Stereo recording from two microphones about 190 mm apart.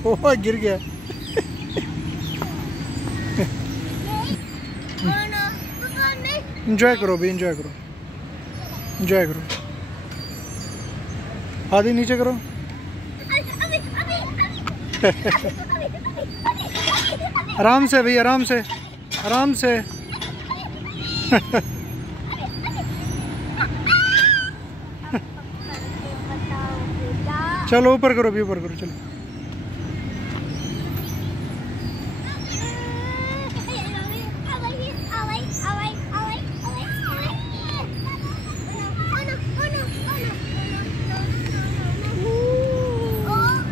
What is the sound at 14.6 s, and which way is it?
Chicken, 10° left (ahead or behind).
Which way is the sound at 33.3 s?
30° left (ahead or behind).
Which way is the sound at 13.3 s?
70° left (ahead or behind).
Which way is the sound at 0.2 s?
Centre (ahead or behind).